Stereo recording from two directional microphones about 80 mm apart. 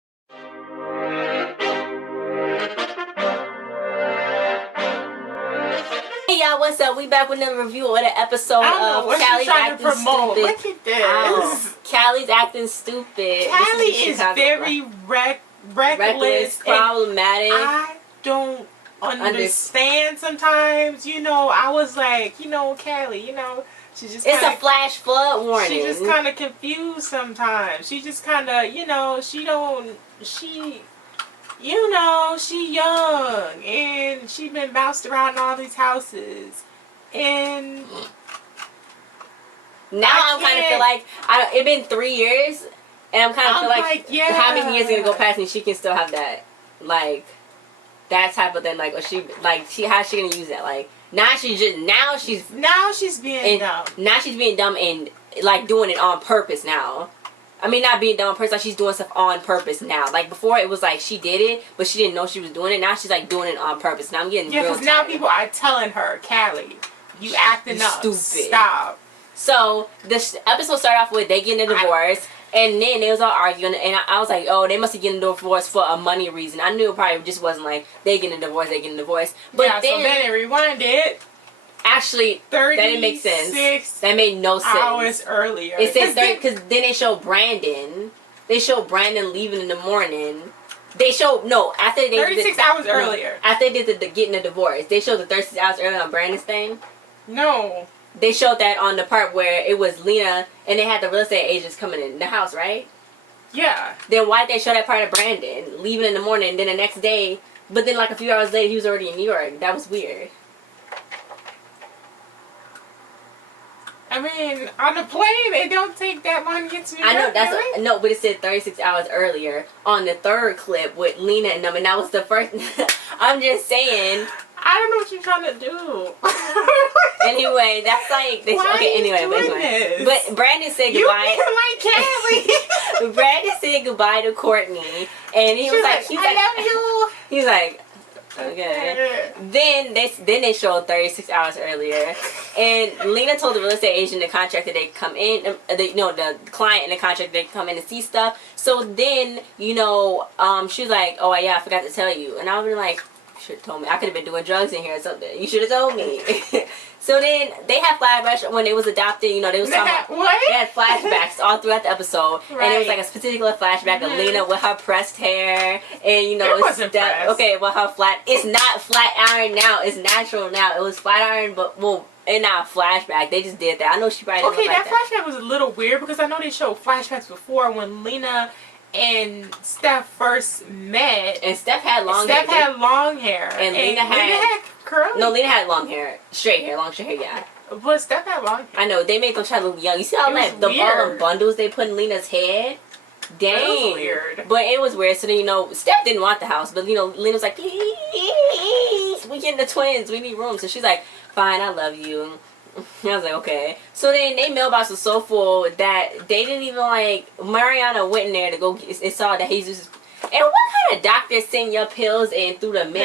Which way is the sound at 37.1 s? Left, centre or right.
Left.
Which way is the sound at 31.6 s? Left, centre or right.
Left.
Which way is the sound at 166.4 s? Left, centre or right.
Left.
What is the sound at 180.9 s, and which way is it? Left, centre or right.
Speech, left.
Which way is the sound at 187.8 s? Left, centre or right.
Left.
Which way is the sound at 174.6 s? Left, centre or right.
Left.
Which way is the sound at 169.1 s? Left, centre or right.
Left.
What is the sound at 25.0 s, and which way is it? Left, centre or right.
A woman's voice, centre.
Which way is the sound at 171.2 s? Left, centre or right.
Left.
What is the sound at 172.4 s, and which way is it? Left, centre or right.
Speech, right.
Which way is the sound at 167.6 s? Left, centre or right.
Right.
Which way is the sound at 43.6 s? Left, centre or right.
Left.